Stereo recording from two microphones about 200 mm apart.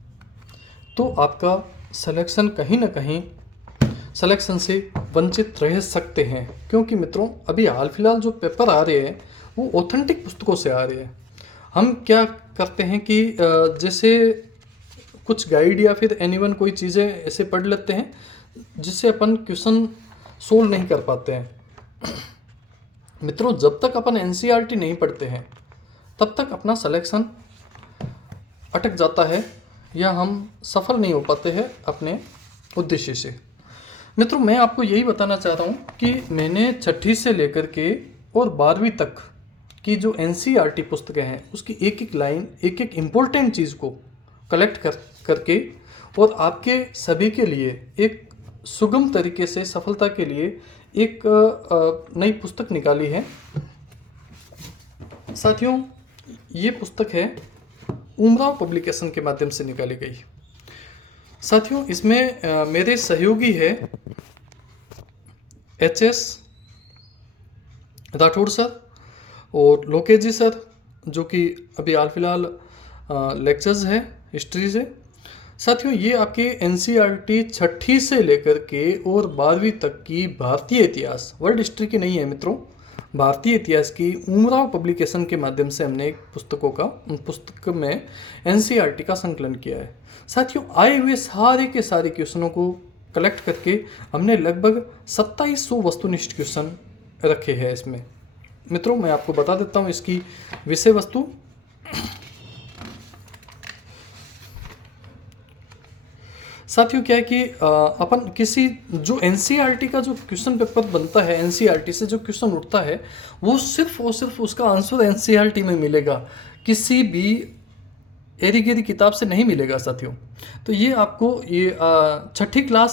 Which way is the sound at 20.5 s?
30° left (ahead or behind).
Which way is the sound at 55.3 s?
35° left (ahead or behind).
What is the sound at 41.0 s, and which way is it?
Speech, 30° left (ahead or behind).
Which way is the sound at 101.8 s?
25° left (ahead or behind).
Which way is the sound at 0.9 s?
30° left (ahead or behind).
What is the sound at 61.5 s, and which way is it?
Speech, 35° left (ahead or behind).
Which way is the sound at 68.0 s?
30° left (ahead or behind).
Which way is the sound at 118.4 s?
30° left (ahead or behind).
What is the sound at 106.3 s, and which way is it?
Speech, 30° left (ahead or behind).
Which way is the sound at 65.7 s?
35° left (ahead or behind).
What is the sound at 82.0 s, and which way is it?
Speech, 25° left (ahead or behind).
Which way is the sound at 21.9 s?
25° left (ahead or behind).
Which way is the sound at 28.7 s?
30° left (ahead or behind).